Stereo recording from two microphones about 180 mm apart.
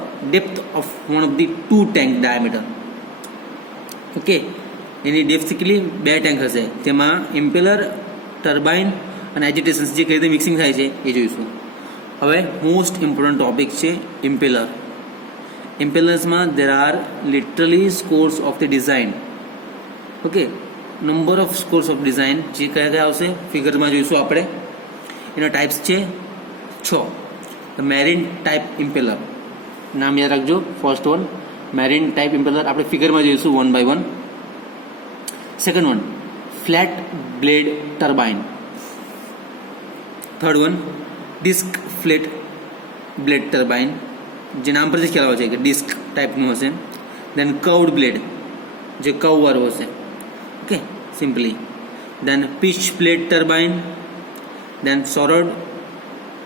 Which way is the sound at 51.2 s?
75° right (ahead or behind).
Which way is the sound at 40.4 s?
70° right (ahead or behind).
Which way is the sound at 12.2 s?
65° right (ahead or behind).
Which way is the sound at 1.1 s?
70° right (ahead or behind).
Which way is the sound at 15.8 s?
75° right (ahead or behind).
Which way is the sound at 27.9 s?
70° right (ahead or behind).